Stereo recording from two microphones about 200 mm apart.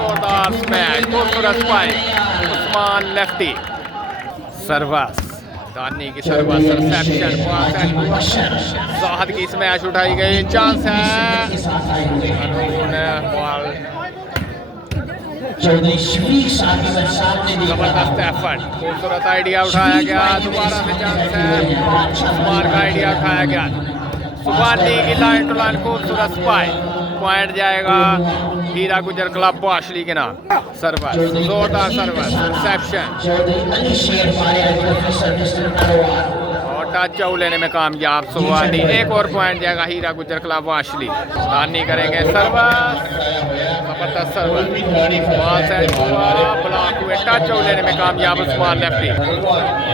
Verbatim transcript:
Taas smash. खूबसूरत spike. Usman lefty. सर्वस. दानी की सर्वस रिसेप्शन. जाहद की स्मैश उठाई गई. चांस है. बॉल. जबरदस्त एफर्ट. खूबसूरत आइडिया उठाया गया. दोबारा से चांस है. उस्मान का आइडिया उठाया गया. सुबानी की लाइन टू लाइन खूबसूरत स्पाइक. पॉइंट जाएगा हीरा गुजर क्लब बाशली के नाम. सर्वर जोरदार सर्वर रिसेप्शन और टच आउट लेने में कामयाब सुबानी. एक और पॉइंट जाएगा हीरा गुजर क्लब बाशली. दानी करेंगे सर्वर. जबरदस्त सर्वर. ब्लॉक हुए. टच आउट लेने में कामयाब उस्मान लेफ्टी.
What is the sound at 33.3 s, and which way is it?
A man's voice, 25° left (ahead or behind).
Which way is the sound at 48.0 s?
Centre (ahead or behind).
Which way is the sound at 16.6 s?
25° left (ahead or behind).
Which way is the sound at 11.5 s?
25° left (ahead or behind).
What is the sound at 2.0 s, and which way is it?
Run, 25° left (ahead or behind).